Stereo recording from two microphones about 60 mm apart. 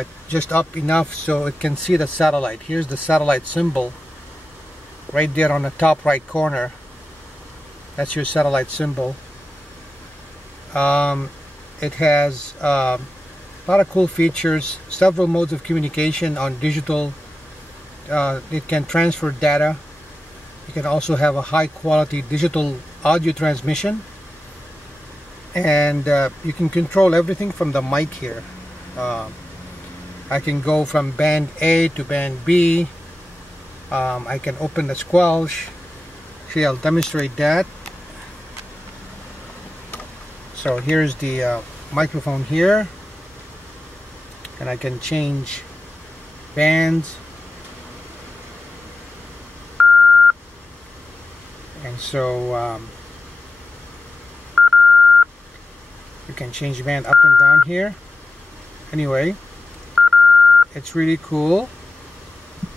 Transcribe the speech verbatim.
just up enough so it can see the satellite. Here's the satellite symbol right there on the top right corner. That's your satellite symbol. Um, it has uh, a lot of cool features, several modes of communication on digital. Uh, it can transfer data. You can also have a high quality digital audio transmission, and uh, you can control everything from the mic here. Uh, I can go from band A to band B. Um, I can open the squelch. See, I'll demonstrate that. So here's the uh, microphone here, and I can change bands. And so um, you can change the band up and down here. Anyway, it's really cool.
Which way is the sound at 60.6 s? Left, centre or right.
Centre.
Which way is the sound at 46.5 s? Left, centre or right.
Centre.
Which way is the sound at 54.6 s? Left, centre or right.
Centre.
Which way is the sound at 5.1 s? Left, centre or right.
Left.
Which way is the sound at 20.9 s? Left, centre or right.
Centre.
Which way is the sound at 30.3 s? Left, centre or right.
Left.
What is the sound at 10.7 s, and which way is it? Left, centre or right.
Speech, centre.